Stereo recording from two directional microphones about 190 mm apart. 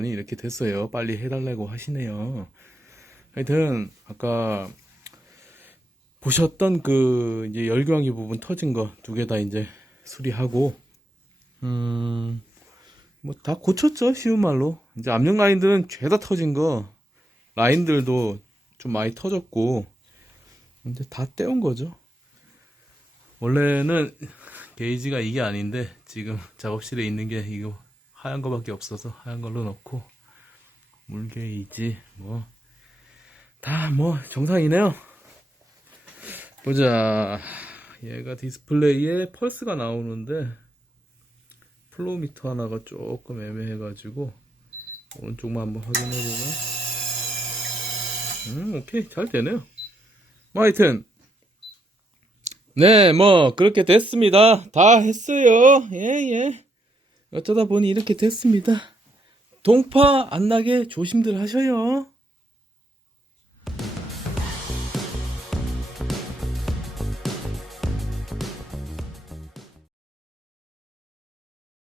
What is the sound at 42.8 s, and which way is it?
Speech, 10° right (ahead or behind).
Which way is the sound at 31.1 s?
10° right (ahead or behind).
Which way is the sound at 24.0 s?
10° right (ahead or behind).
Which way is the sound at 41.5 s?
10° right (ahead or behind).